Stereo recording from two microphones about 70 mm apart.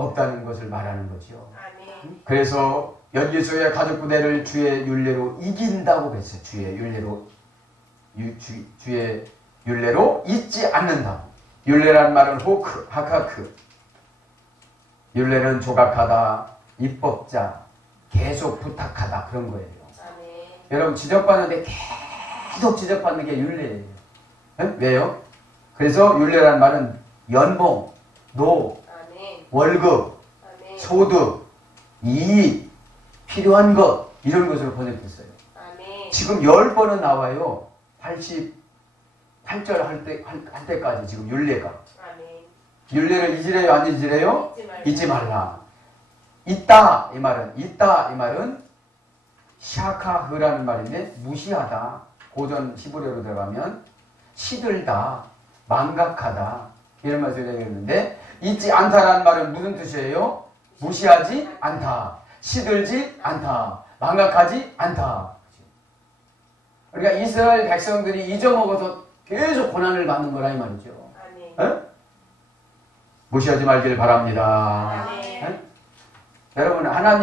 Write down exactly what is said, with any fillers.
없다는 것을 말하는 거죠. 아멘. 그래서 연지수의 가족부대를 주의 율례로 이긴다고 그랬어요. 주의 율례로 유, 주, 주의 율례로 잊지 않는다. 율례란 말은 호크, 하카크. 율례는 조각하다, 입법자, 계속 부탁하다 그런 거예요. 아멘. 여러분 지적받는데 계속 지적받는 게 율례예요. 네? 왜요? 그래서 율례란 말은 연봉, 노, 아멘. 월급, 아멘. 소득, 이익, 필요한 것 이런 것으로 번역됐어요. 아멘. 지금 열 번은 나와요. 팔십팔 절 할 때, 할, 할 때까지 지금 율례가. 아멘. 율례를 잊으래요? 안 잊으래요? 잊지 말라. 잊지 말라. 있다 이 말은 있다 이 말은 샤카흐라는 말인데 무시하다. 고전 히브리어로 들어가면 시들다, 망각하다 이런 말을 되겠는데 잊지 않다라는 말은 무슨 뜻이에요? 무시하지 않다, 시들지 않다, 망각하지 않다. 그러니까 이스라엘 백성들이 잊어먹어서 계속 고난을 받는 거라 이 말이죠. 에? 무시하지 말길 바랍니다. 에? 여러분 하나님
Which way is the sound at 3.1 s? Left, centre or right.
Right.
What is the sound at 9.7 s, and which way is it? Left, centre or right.
Speech, right.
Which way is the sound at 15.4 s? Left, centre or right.
Right.